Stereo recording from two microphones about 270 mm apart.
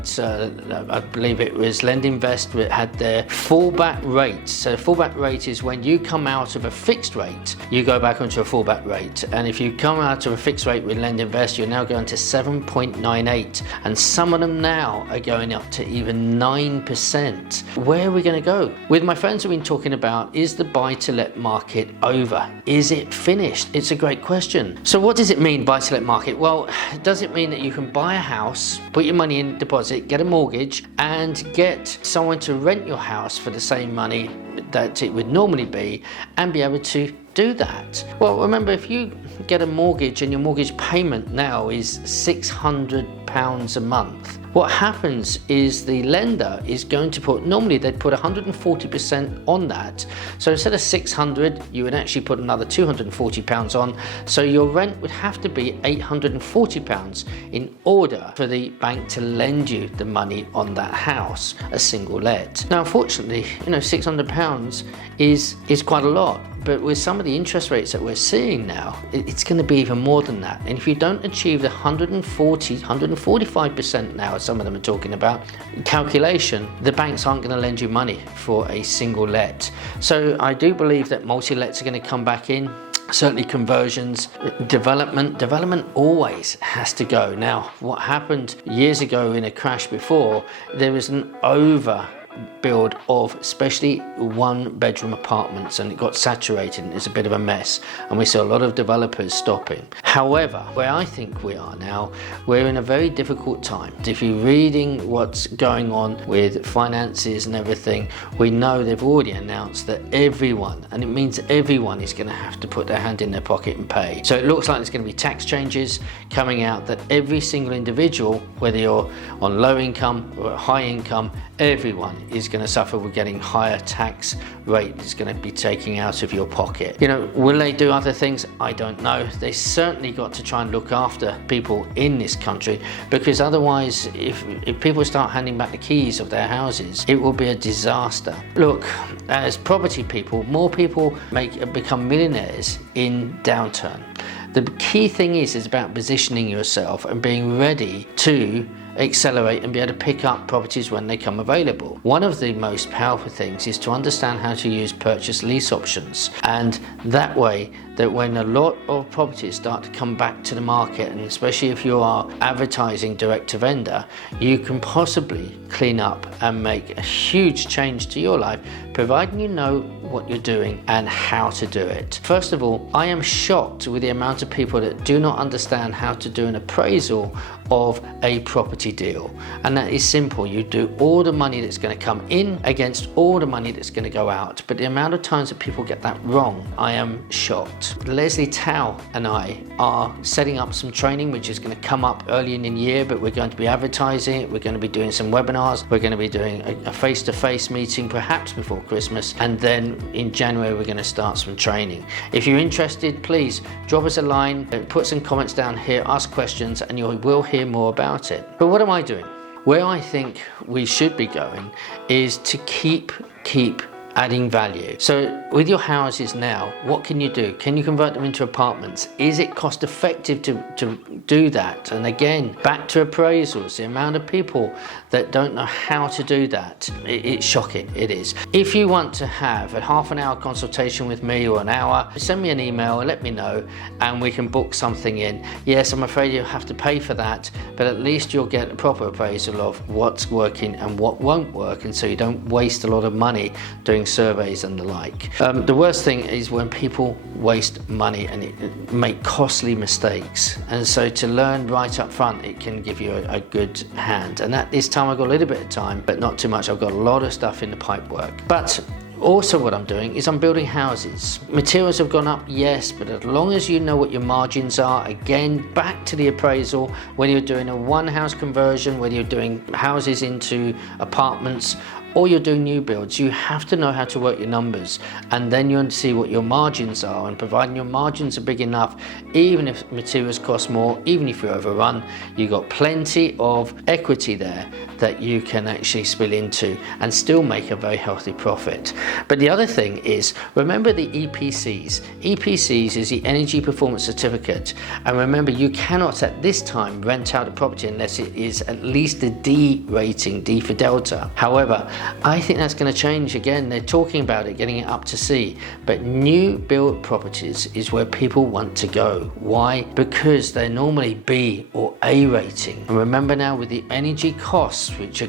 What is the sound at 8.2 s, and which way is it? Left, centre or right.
Speech, centre.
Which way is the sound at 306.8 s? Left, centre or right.
Right.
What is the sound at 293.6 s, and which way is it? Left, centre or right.
Speech, centre.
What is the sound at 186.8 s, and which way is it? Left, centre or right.
Speech, centre.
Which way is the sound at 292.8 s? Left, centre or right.
Centre.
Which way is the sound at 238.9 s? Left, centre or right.
Centre.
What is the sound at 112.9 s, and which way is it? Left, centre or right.
Speech, centre.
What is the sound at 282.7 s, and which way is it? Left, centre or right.
Speech, centre.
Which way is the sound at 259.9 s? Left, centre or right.
Centre.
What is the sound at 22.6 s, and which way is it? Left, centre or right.
Speech, centre.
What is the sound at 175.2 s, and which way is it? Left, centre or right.
Speech, centre.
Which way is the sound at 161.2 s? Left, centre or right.
Centre.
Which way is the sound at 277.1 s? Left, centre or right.
Centre.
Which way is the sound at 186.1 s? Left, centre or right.
Centre.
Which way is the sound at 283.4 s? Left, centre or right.
Right.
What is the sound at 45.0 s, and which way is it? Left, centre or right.
Speech, centre.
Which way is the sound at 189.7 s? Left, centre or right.
Centre.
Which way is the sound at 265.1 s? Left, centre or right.
Centre.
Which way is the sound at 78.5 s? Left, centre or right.
Centre.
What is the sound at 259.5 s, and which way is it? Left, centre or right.
Speech, right.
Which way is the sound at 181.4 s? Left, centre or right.
Centre.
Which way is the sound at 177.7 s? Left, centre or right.
Right.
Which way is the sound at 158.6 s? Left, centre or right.
Right.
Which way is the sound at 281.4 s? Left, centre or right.
Centre.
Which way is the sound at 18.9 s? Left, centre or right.
Centre.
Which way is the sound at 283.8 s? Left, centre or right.
Centre.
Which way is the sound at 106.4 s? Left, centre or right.
Centre.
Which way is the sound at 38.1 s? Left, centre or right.
Right.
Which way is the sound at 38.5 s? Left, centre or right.
Centre.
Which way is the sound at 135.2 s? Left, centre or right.
Centre.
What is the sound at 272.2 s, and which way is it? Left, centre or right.
Speech, centre.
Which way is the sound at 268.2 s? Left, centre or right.
Centre.